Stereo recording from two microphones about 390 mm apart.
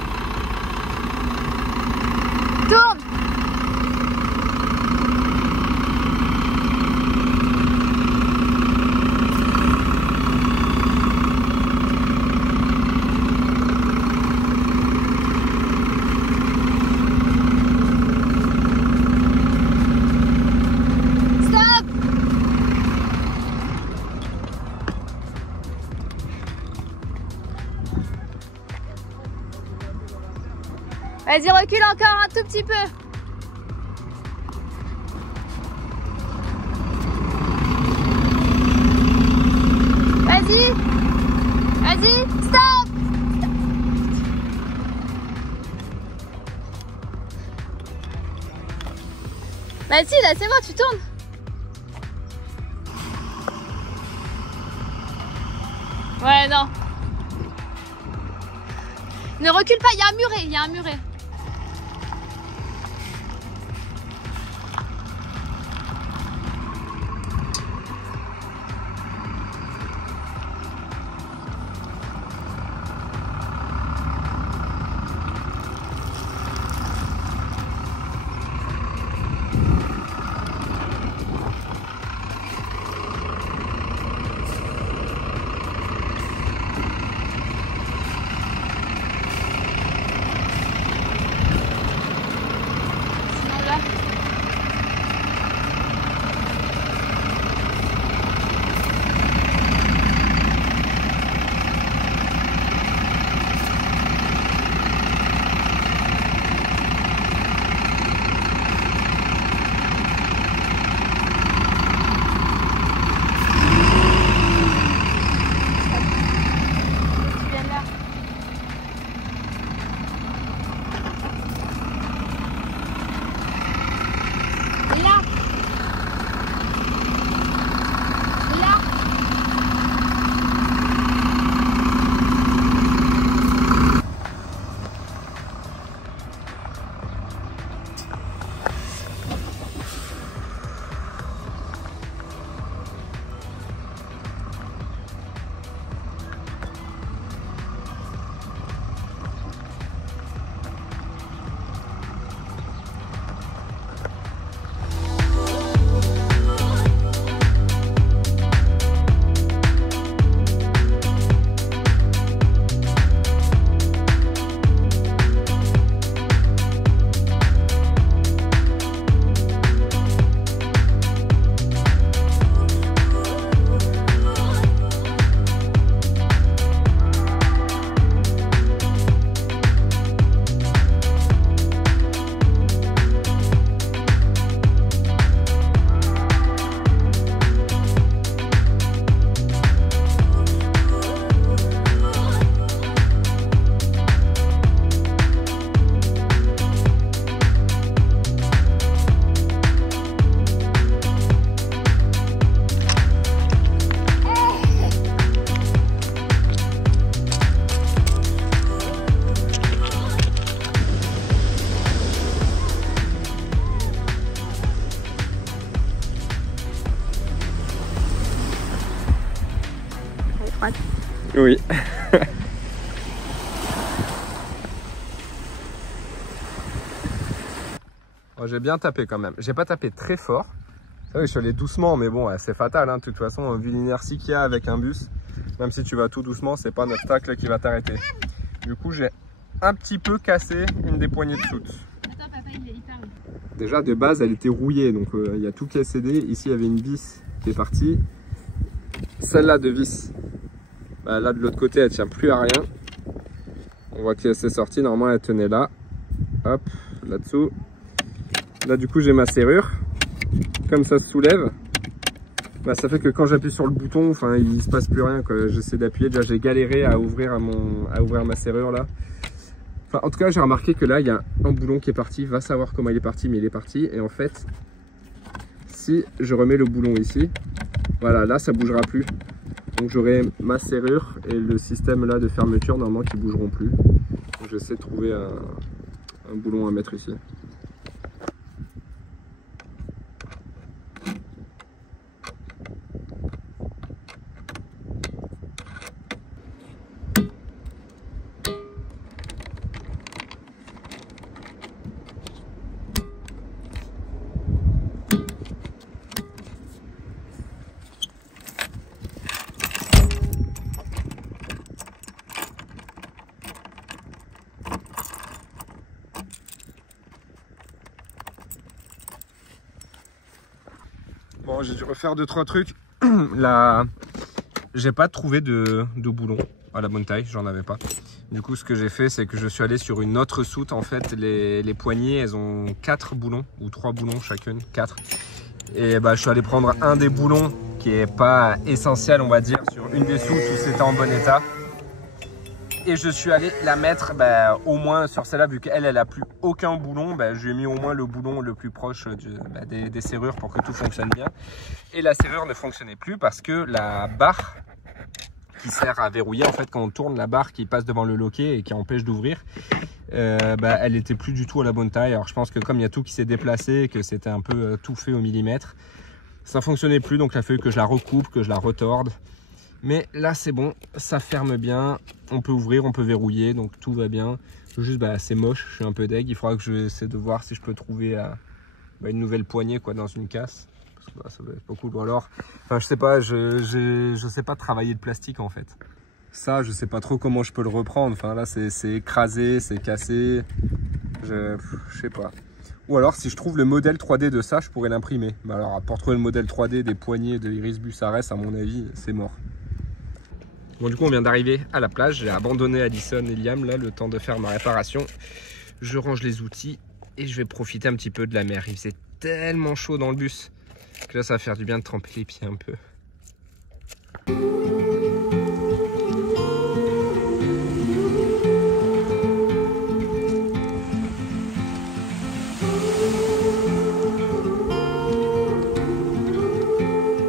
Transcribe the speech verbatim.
Tourne. Vas-y, recule encore un tout petit peu. Vas-y. Vas-y, stop. Vas-y, là, c'est bon, tu tournes. Ouais, non. Ne recule pas, il y a un muret, il y a un muret. Oui. Oh, j'ai bien tapé quand même. J'ai pas tapé très fort, Ça, je suis allé doucement, mais bon, ouais, c'est fatal, hein, de toute façon, vu l'inertie qu'il y a avec un bus, même si tu vas tout doucement, c'est pas un obstacle qui va t'arrêter. Du coup, j'ai un petit peu cassé une des poignées de shoot. Attends, papa, il, il parle. Déjà, de base, elle était rouillée, donc euh, il y a tout qui a cédé. Ici, il y avait une vis qui est partie. Celle-là de vis, bah, là de l'autre côté, elle tient plus à rien. On voit qu'elle s'est sortie, normalement, elle tenait là. Hop, là-dessous. Là, du coup, j'ai ma serrure. Comme ça se soulève, bah, ça fait que quand j'appuie sur le bouton, enfin, il se passe plus rien. J'essaie d'appuyer, déjà j'ai galéré à ouvrir, à, mon, à ouvrir ma serrure là. Enfin, en tout cas, j'ai remarqué que là, il y a un boulon qui est parti. Va savoir comment il est parti, mais il est parti. Et en fait, si je remets le boulon ici, voilà, là, ça bougera plus. Donc, j'aurai ma serrure et le système là de fermeture, normalement, qui bougeront plus. Donc, j'essaie de trouver un, un boulon à mettre ici. Bon, j'ai dû refaire deux trois trucs. Là, j'ai pas trouvé de, de boulon à la bonne taille, j'en avais pas. Du coup, ce que j'ai fait, c'est que je suis allé sur une autre soute. En fait, les, les poignées, elles ont quatre boulons ou trois boulons chacune, quatre. Et bah, je suis allé prendre un des boulons qui est pas essentiel, on va dire, sur une des soutes où c'était en bon état. Et je suis allé la mettre bah, au moins sur celle-là, vu qu'elle, elle a plus aucun boulon, bah, je lui ai mis au moins le boulon le plus proche du, bah, des, des serrures pour que tout fonctionne bien. Et la serrure ne fonctionnait plus parce que la barre qui sert à verrouiller, en fait, quand on tourne la barre qui passe devant le loquet et qui empêche d'ouvrir, euh, bah, elle n'était plus du tout à la bonne taille. Alors je pense que comme il y a tout qui s'est déplacé, que c'était un peu euh, tout fait au millimètre, ça ne fonctionnait plus, donc il a fallu que je la recoupe, que je la retorde. Mais là c'est bon, ça ferme bien, on peut ouvrir, on peut verrouiller, donc tout va bien. Juste bah, c'est moche, je suis un peu deg, il faudra que je essaie de voir si je peux trouver euh, bah, une nouvelle poignée quoi, dans une casse. Parce que bah, ça va être pas cool, ou alors, enfin je sais pas, je, je, je sais pas travailler le plastique en fait. Ça je sais pas trop comment je peux le reprendre, enfin là c'est écrasé, c'est cassé, je, je sais pas. Ou alors si je trouve le modèle trois D de ça, je pourrais l'imprimer. Mais alors pour trouver le modèle trois D des poignées de Irisbus Ares, à mon avis, c'est mort. Bon, du coup, on vient d'arriver à la plage. J'ai abandonné Addison et Liam là, le temps de faire ma réparation. Je range les outils et je vais profiter un petit peu de la mer. Il faisait tellement chaud dans le bus que là, ça va faire du bien de tremper les pieds un peu.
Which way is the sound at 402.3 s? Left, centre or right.
Left.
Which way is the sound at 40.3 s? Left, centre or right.
Centre.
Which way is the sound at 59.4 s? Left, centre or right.
Centre.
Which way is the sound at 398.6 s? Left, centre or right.
Centre.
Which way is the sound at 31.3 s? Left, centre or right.
Centre.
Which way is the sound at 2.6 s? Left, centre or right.
Centre.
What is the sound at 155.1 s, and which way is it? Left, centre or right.
Music, centre.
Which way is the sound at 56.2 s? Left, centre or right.
Centre.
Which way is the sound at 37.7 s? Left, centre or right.
Centre.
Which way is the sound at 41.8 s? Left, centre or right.
Centre.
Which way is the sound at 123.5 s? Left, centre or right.
Left.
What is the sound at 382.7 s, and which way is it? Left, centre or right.
Speech, centre.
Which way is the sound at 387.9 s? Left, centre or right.
Centre.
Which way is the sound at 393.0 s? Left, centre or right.
Centre.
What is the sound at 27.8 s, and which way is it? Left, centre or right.
Music, centre.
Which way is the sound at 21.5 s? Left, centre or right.
Centre.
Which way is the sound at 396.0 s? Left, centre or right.
Centre.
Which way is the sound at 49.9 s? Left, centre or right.
Centre.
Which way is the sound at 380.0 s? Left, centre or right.
Centre.